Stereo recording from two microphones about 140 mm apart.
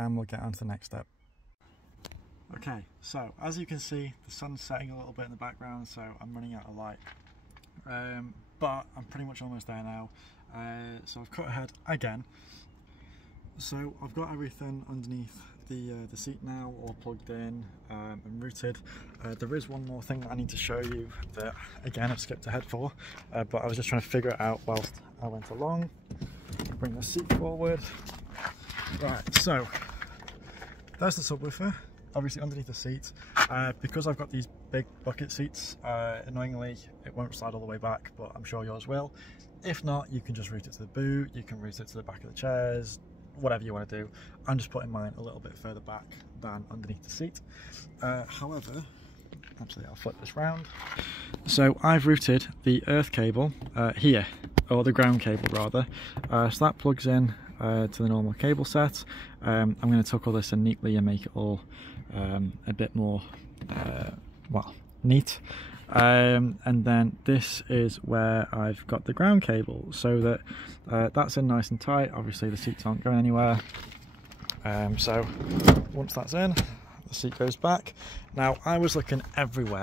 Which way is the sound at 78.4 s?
10° right (ahead or behind).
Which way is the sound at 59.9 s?
25° right (ahead or behind).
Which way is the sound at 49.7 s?
25° left (ahead or behind).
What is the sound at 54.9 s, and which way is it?
Speech, centre (ahead or behind).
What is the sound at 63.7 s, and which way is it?
Speech, 50° right (ahead or behind).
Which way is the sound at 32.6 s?
15° left (ahead or behind).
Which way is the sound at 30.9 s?
15° left (ahead or behind).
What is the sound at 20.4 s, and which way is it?
Speech, 10° right (ahead or behind).